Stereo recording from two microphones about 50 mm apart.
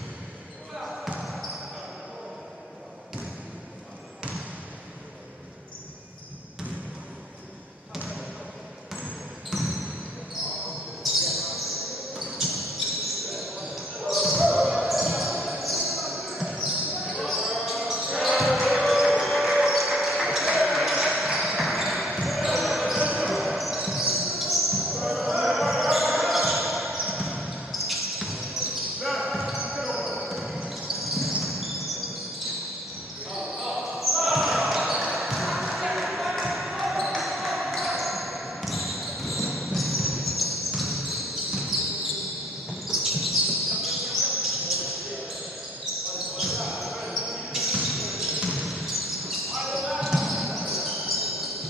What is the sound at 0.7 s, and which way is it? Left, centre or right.
Basketball bounce, centre.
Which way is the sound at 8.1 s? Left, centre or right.
Centre.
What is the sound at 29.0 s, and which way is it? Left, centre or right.
Basketball bounce, centre.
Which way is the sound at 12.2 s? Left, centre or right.
Centre.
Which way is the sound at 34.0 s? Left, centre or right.
Centre.